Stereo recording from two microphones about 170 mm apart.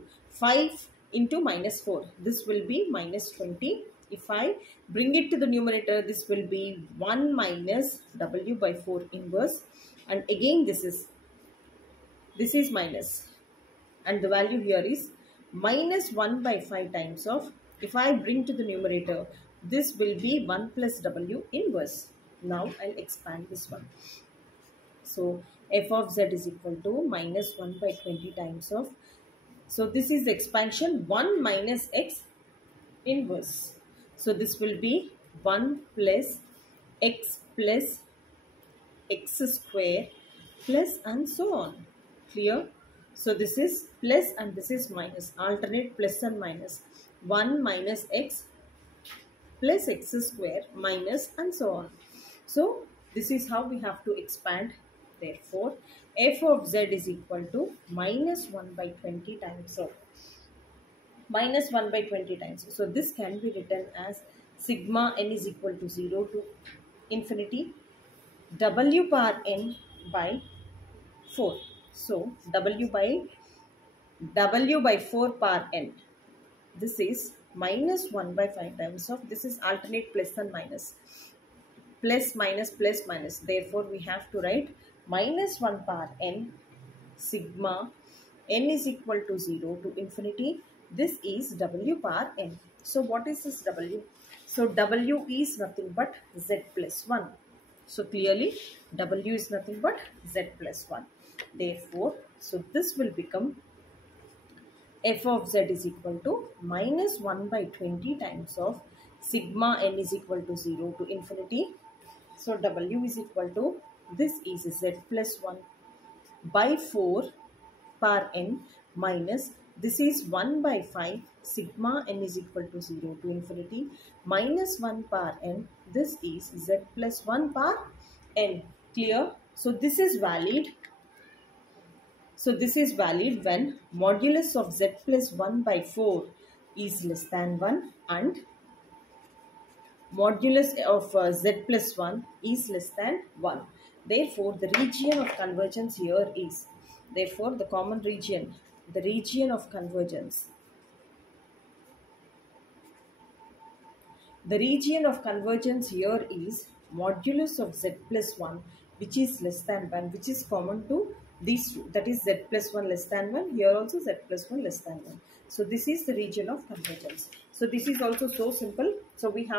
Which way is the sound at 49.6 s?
25° left (ahead or behind).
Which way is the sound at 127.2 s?
25° left (ahead or behind).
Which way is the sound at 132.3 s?
25° left (ahead or behind).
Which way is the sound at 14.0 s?
20° left (ahead or behind).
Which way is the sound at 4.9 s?
25° left (ahead or behind).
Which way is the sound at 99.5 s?
15° left (ahead or behind).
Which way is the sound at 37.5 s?
30° left (ahead or behind).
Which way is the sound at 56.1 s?
30° left (ahead or behind).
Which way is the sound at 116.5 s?
25° left (ahead or behind).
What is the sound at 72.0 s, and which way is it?
A woman's voice, 25° left (ahead or behind).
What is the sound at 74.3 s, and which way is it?
A woman's voice, 20° left (ahead or behind).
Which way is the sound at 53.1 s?
20° left (ahead or behind).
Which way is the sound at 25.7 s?
30° left (ahead or behind).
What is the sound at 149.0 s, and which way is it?
A woman's voice, 25° left (ahead or behind).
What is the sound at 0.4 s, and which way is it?
Speech, 25° left (ahead or behind).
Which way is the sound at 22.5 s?
20° left (ahead or behind).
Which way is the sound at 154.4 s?
25° left (ahead or behind).